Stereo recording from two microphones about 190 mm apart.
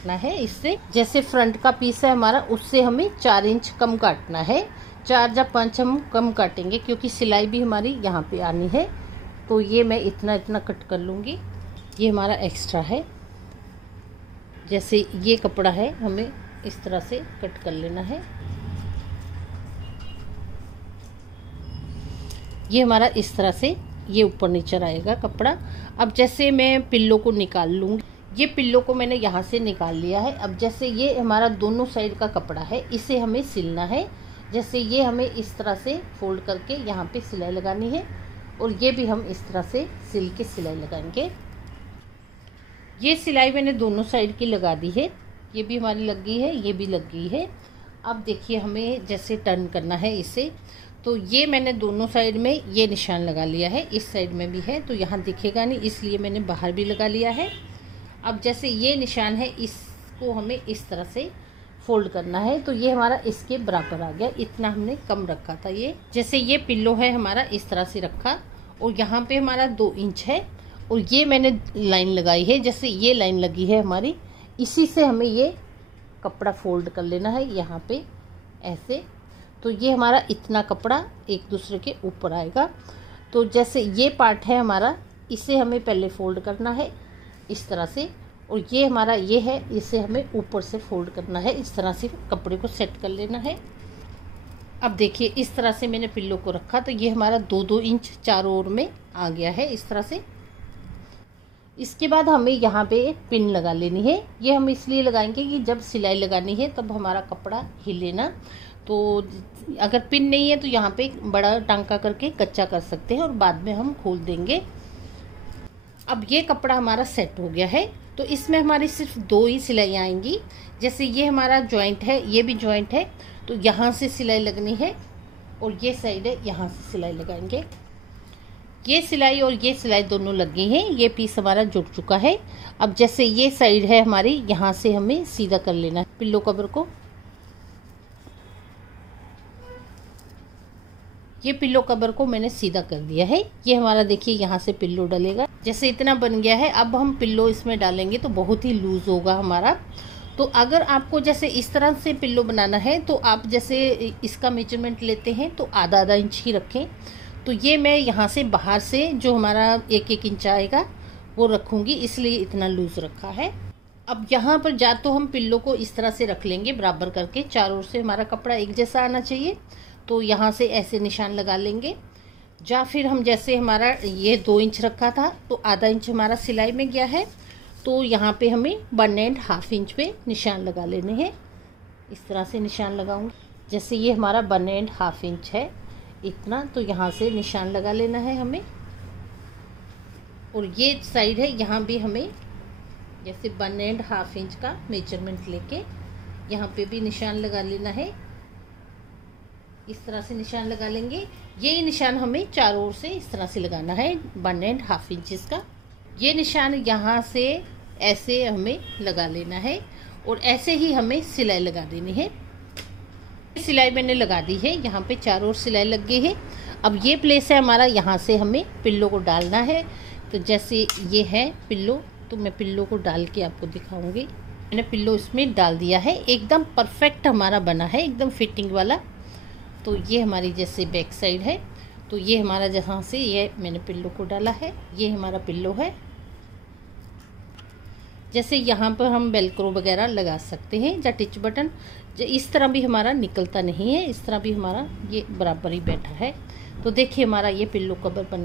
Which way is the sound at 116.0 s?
40° right (ahead or behind).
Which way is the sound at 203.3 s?
40° right (ahead or behind).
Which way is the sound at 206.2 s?
45° right (ahead or behind).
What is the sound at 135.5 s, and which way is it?
A woman's voice, 30° right (ahead or behind).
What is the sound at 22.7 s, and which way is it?
A woman's voice, 35° right (ahead or behind).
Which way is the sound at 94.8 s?
35° right (ahead or behind).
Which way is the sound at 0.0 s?
35° right (ahead or behind).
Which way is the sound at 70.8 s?
25° right (ahead or behind).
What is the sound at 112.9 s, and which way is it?
A woman's voice, 35° right (ahead or behind).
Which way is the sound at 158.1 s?
40° right (ahead or behind).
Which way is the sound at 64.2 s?
35° right (ahead or behind).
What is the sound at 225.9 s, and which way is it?
A woman's voice, 40° right (ahead or behind).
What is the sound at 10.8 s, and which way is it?
A woman's voice, 35° right (ahead or behind).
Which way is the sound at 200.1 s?
45° right (ahead or behind).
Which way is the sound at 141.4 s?
40° right (ahead or behind).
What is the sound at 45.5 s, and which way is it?
A woman's voice, 30° right (ahead or behind).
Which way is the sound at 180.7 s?
40° right (ahead or behind).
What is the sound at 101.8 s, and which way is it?
A woman's voice, 30° right (ahead or behind).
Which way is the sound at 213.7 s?
40° right (ahead or behind).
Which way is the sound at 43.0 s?
40° right (ahead or behind).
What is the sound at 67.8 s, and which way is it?
A woman's voice, 35° right (ahead or behind).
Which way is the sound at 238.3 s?
35° right (ahead or behind).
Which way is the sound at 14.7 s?
35° right (ahead or behind).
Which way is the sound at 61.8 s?
25° right (ahead or behind).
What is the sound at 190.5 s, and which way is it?
A woman's voice, 45° right (ahead or behind).